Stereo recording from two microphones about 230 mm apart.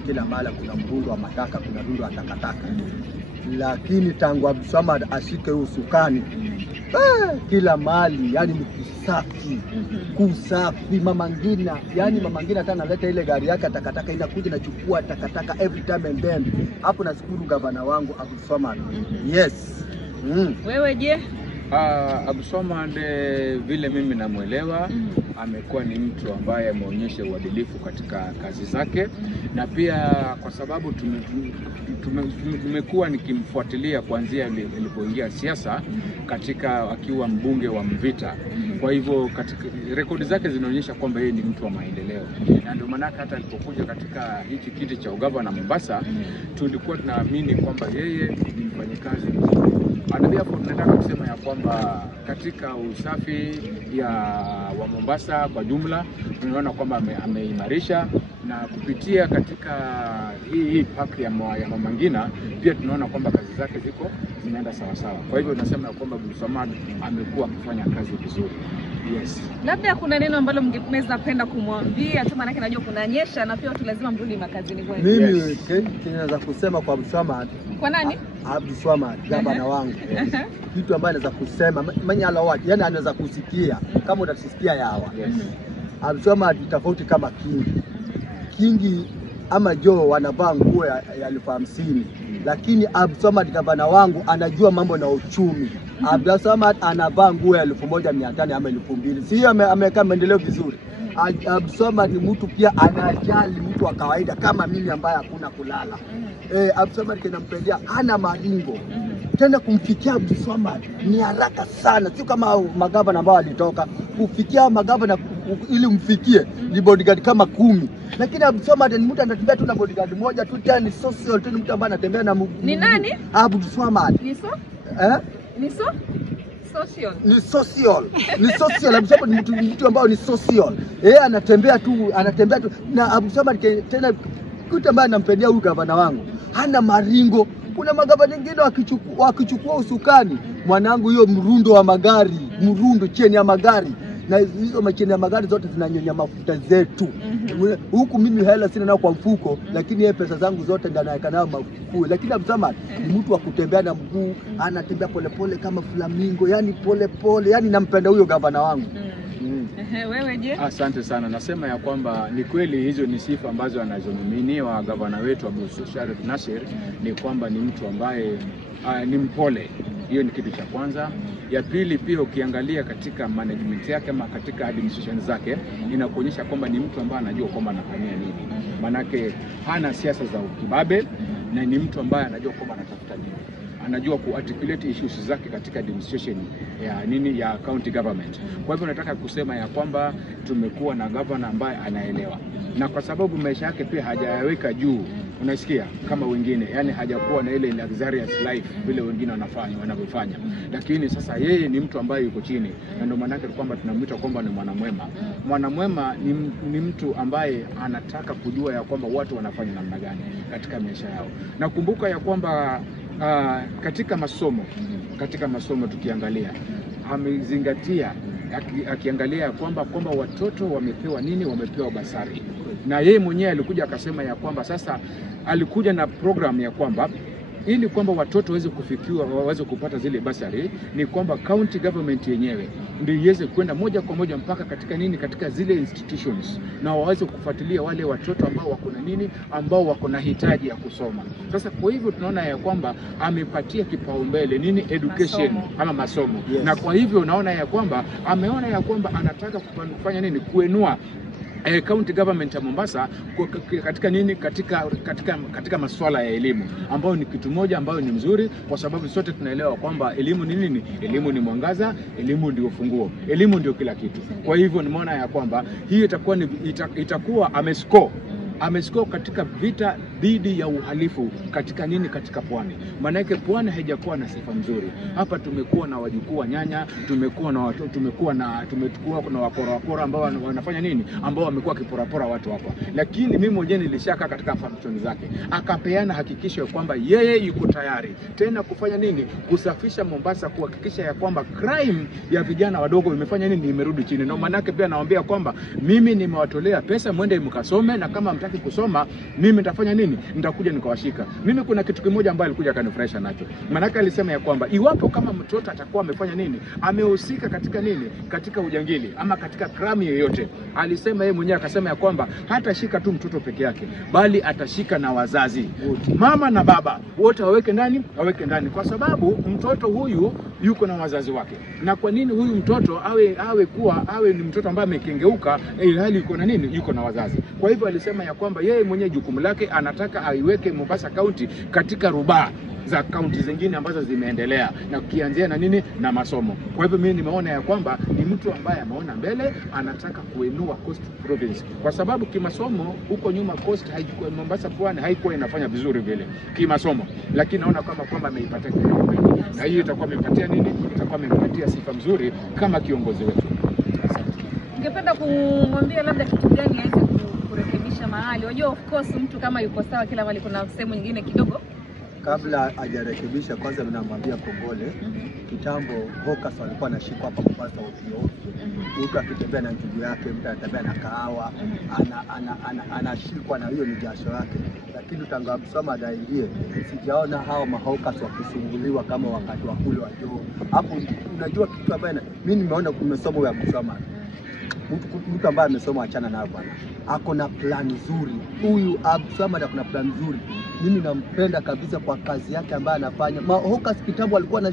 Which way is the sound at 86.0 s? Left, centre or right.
Centre.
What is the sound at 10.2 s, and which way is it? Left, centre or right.
Speech, centre.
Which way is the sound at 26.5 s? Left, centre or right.
Centre.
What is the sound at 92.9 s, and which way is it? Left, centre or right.
Speech, centre.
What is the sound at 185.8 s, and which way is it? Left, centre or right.
Speech, centre.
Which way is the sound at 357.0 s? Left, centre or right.
Centre.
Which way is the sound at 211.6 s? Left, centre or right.
Centre.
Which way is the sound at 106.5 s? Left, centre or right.
Centre.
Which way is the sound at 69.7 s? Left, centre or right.
Centre.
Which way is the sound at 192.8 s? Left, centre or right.
Centre.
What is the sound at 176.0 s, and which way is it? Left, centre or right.
A man's voice, centre.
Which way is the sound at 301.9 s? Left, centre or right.
Centre.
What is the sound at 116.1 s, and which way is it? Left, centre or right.
A man's voice, centre.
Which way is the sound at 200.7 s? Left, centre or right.
Centre.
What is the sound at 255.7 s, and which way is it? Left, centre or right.
Speech, centre.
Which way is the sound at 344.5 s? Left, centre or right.
Centre.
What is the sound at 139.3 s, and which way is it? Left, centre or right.
A man's voice, centre.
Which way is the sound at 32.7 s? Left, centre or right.
Centre.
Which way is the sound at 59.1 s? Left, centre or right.
Centre.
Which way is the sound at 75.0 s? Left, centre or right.
Centre.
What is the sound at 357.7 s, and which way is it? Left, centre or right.
Speech, centre.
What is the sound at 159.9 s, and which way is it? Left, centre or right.
Speech, centre.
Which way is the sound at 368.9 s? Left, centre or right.
Centre.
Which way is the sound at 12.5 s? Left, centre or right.
Centre.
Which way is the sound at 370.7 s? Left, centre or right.
Centre.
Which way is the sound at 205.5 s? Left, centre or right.
Centre.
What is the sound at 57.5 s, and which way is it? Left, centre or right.
Speech, centre.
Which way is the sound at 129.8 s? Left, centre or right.
Centre.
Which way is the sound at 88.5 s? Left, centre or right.
Centre.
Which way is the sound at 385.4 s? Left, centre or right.
Centre.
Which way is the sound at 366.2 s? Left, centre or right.
Centre.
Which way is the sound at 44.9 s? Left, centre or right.
Centre.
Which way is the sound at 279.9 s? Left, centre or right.
Centre.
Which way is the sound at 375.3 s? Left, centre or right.
Centre.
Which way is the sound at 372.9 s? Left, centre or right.
Centre.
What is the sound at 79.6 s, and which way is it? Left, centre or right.
Speech, centre.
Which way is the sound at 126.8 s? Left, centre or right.
Centre.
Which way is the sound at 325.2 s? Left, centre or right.
Centre.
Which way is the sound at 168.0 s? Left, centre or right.
Centre.